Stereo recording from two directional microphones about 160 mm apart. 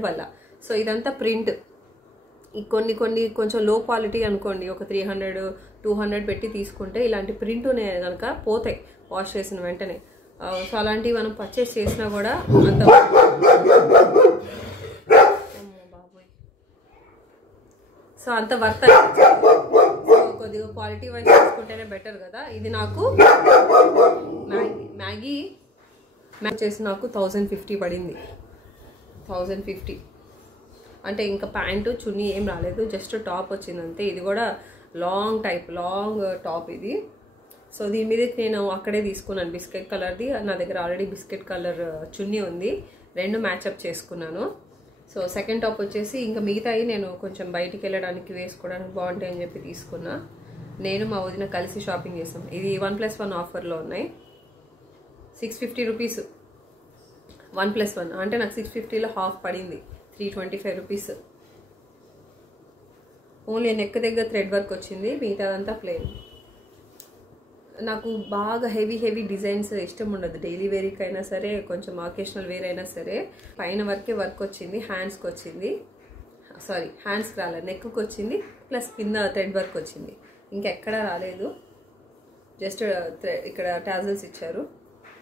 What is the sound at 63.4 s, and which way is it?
A woman's voice, 10° right (ahead or behind).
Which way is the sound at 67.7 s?
20° right (ahead or behind).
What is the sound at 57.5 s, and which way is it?
A woman's voice, 10° right (ahead or behind).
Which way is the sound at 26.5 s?
20° right (ahead or behind).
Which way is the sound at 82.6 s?
15° right (ahead or behind).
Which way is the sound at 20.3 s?
15° right (ahead or behind).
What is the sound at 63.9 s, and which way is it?
A woman's voice, 10° right (ahead or behind).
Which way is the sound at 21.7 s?
10° right (ahead or behind).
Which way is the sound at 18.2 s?
15° right (ahead or behind).